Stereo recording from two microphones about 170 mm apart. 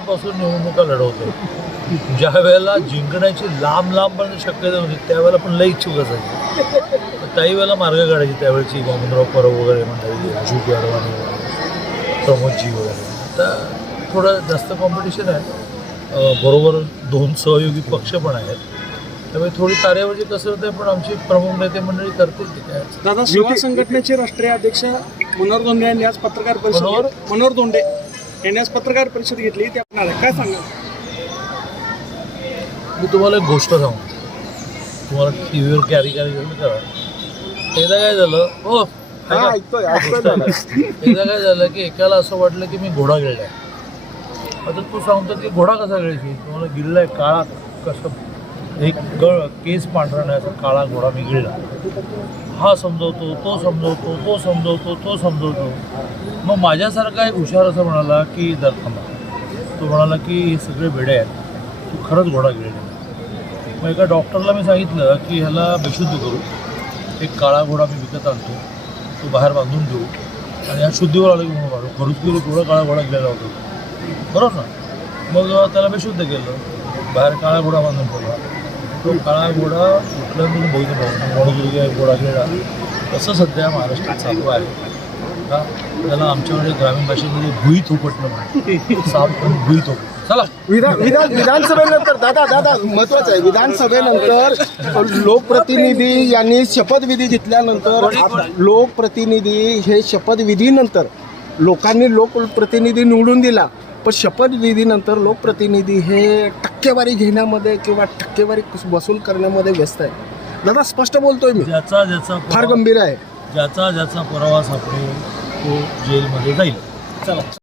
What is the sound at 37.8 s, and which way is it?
Speech, centre (ahead or behind).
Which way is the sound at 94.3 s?
45° left (ahead or behind).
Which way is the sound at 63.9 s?
5° right (ahead or behind).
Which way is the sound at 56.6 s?
Centre (ahead or behind).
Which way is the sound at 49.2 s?
5° right (ahead or behind).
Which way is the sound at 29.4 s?
55° right (ahead or behind).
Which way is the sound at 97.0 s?
60° left (ahead or behind).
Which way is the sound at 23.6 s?
55° right (ahead or behind).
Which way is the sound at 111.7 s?
5° right (ahead or behind).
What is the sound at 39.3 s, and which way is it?
Speech, 35° left (ahead or behind).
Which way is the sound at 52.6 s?
5° right (ahead or behind).